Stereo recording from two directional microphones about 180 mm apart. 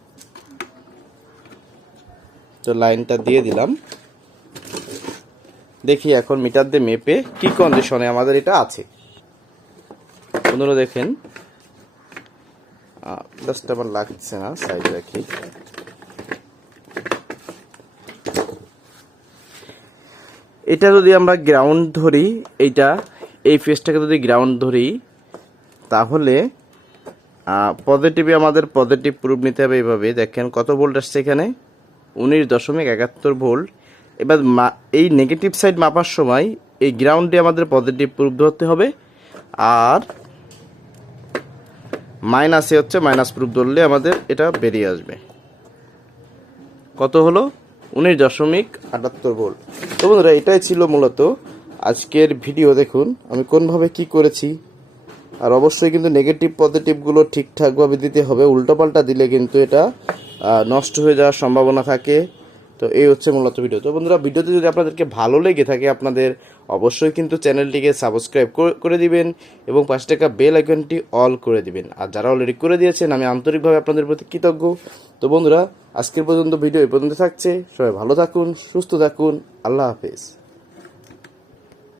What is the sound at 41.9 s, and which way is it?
Speech, centre (ahead or behind).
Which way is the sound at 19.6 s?
15° right (ahead or behind).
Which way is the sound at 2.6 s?
30° right (ahead or behind).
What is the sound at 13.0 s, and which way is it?
Speech, 5° right (ahead or behind).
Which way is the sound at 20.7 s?
15° right (ahead or behind).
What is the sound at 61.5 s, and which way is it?
Speech, 15° right (ahead or behind).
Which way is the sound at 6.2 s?
15° right (ahead or behind).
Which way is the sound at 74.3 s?
20° right (ahead or behind).